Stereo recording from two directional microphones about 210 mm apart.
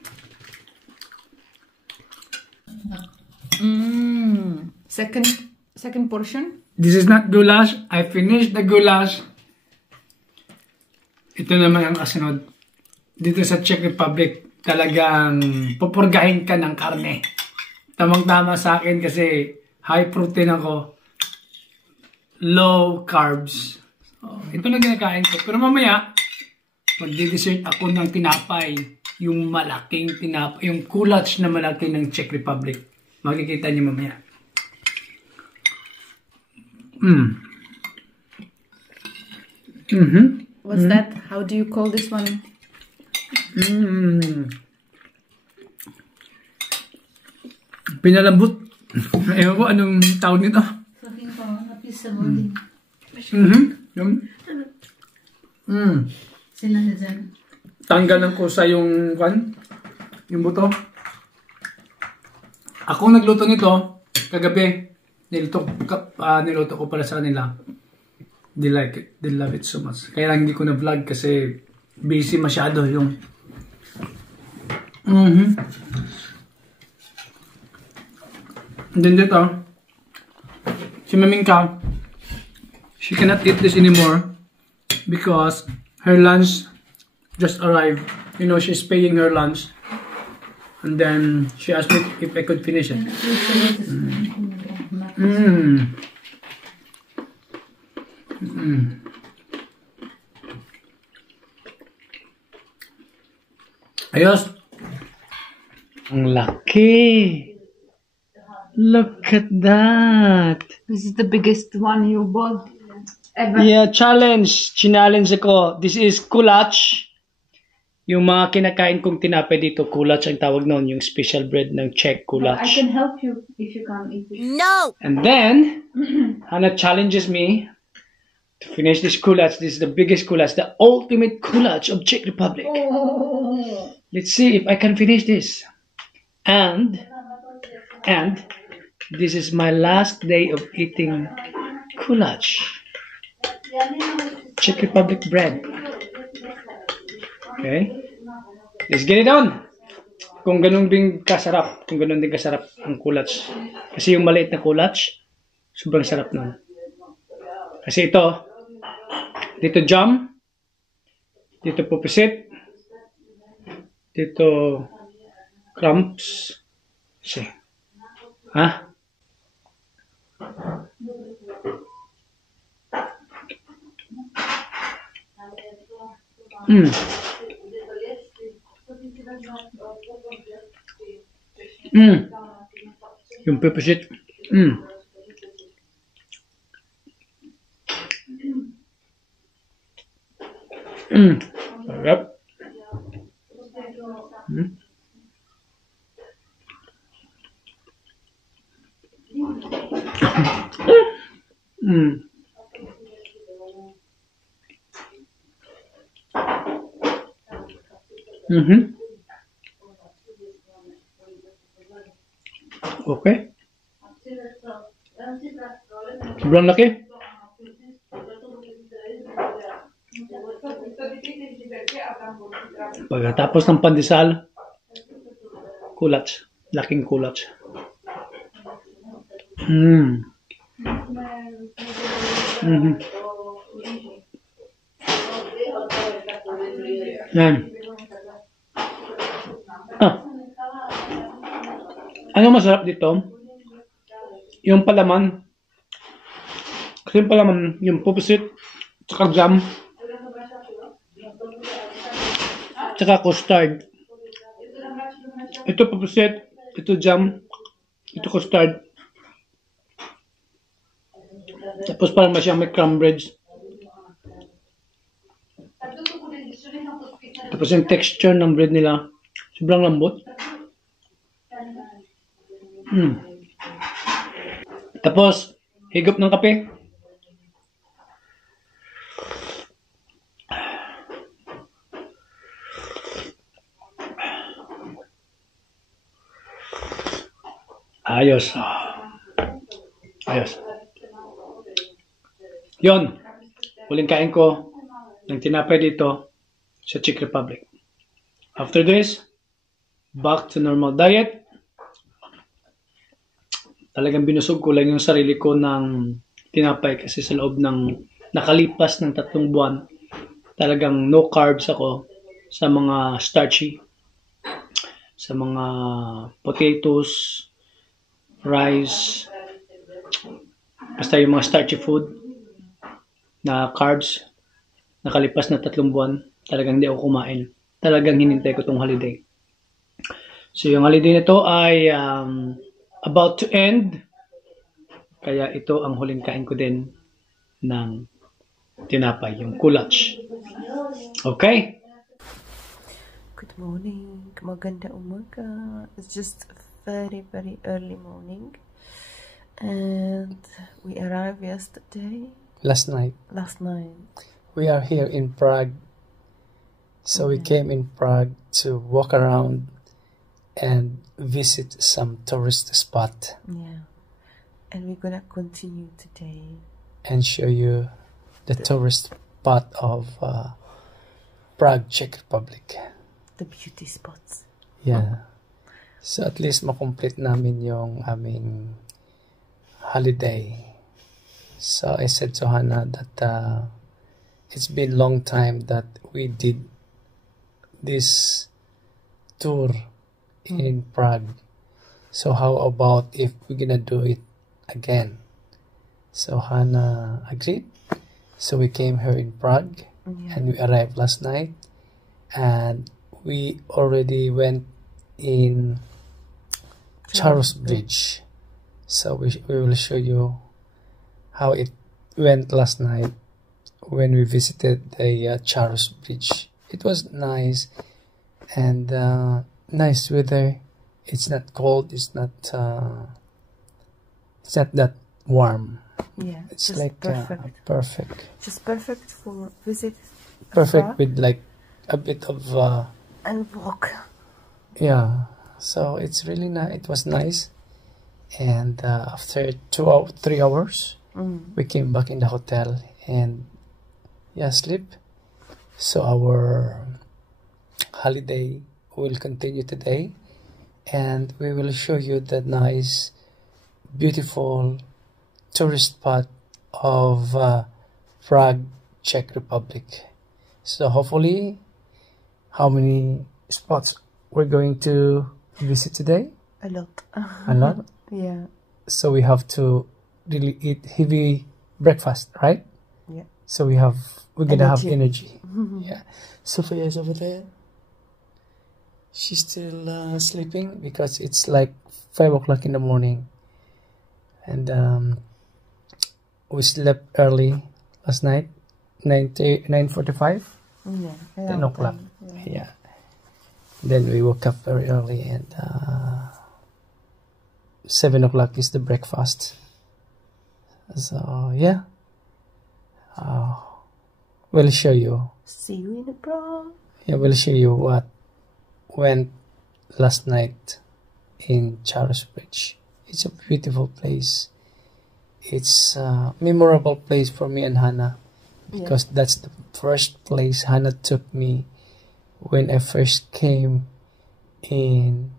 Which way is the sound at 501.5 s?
20° right (ahead or behind).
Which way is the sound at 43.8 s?
5° right (ahead or behind).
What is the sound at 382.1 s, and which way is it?
Speech, 20° right (ahead or behind).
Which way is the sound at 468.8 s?
15° right (ahead or behind).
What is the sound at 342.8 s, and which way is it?
Speech, 10° left (ahead or behind).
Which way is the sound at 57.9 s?
Centre (ahead or behind).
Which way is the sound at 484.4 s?
20° right (ahead or behind).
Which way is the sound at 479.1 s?
45° right (ahead or behind).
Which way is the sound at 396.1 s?
20° right (ahead or behind).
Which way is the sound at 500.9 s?
20° right (ahead or behind).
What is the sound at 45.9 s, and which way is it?
Water, centre (ahead or behind).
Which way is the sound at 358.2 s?
20° right (ahead or behind).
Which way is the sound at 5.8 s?
Centre (ahead or behind).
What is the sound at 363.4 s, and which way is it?
Speech, 10° left (ahead or behind).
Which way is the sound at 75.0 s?
Centre (ahead or behind).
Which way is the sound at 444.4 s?
20° right (ahead or behind).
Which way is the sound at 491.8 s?
10° right (ahead or behind).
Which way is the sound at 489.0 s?
15° right (ahead or behind).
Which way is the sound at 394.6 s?
20° right (ahead or behind).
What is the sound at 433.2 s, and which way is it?
Speech, 15° left (ahead or behind).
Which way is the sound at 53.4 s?
Centre (ahead or behind).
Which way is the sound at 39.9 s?
5° right (ahead or behind).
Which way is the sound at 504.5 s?
20° right (ahead or behind).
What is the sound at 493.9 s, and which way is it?
Speech, 15° right (ahead or behind).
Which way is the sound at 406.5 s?
10° right (ahead or behind).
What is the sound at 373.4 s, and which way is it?
Speech, 10° left (ahead or behind).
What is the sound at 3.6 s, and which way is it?
Cutlery, 5° right (ahead or behind).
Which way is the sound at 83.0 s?
Centre (ahead or behind).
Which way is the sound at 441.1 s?
10° left (ahead or behind).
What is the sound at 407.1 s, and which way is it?
Speech, 20° right (ahead or behind).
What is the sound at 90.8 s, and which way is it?
Speech, centre (ahead or behind).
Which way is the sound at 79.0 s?
Centre (ahead or behind).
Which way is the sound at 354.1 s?
20° right (ahead or behind).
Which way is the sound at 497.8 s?
20° right (ahead or behind).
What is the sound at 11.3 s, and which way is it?
Speech, 5° right (ahead or behind).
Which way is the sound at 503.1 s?
20° right (ahead or behind).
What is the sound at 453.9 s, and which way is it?
Speech, 20° right (ahead or behind).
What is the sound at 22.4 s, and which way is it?
Speech, 5° right (ahead or behind).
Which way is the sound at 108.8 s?
5° left (ahead or behind).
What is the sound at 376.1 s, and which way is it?
Speech, 20° right (ahead or behind).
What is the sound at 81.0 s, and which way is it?
Speech, 5° left (ahead or behind).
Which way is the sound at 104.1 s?
5° left (ahead or behind).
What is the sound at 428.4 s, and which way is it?
A woman's voice, 10° left (ahead or behind).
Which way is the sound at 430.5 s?
20° right (ahead or behind).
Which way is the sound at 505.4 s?
10° left (ahead or behind).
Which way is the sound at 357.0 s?
20° right (ahead or behind).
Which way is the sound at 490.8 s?
10° left (ahead or behind).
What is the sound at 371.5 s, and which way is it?
Speech, 20° right (ahead or behind).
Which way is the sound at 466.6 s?
10° left (ahead or behind).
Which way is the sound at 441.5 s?
15° right (ahead or behind).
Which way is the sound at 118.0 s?
Centre (ahead or behind).